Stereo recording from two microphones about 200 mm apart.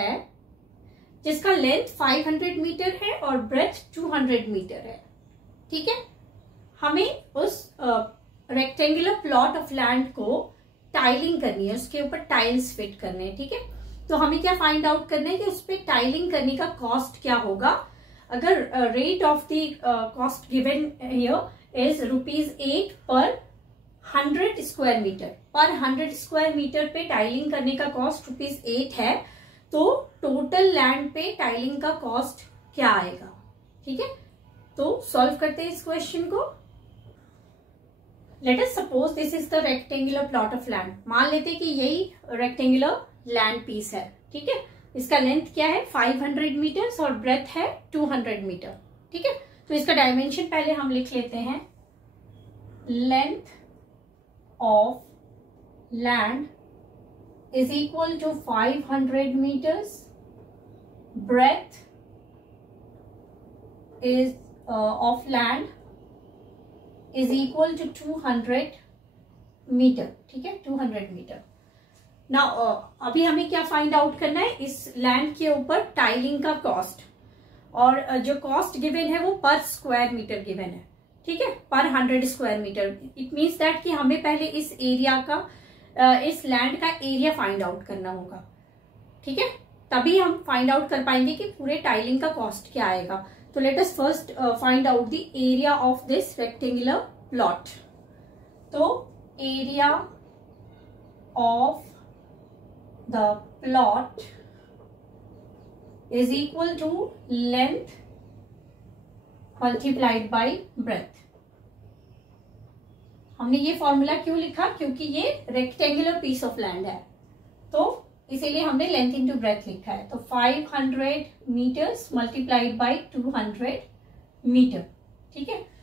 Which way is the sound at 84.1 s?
10° left (ahead or behind).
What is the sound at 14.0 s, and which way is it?
A woman's voice, 15° left (ahead or behind).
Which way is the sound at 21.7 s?
10° left (ahead or behind).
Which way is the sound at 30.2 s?
15° left (ahead or behind).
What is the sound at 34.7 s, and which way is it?
A woman's voice, 15° left (ahead or behind).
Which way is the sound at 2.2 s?
15° left (ahead or behind).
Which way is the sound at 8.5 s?
15° left (ahead or behind).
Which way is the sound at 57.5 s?
10° left (ahead or behind).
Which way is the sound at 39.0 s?
15° left (ahead or behind).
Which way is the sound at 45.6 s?
10° left (ahead or behind).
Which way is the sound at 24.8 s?
20° left (ahead or behind).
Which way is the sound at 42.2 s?
10° left (ahead or behind).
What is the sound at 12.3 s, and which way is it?
A woman's voice, 15° left (ahead or behind).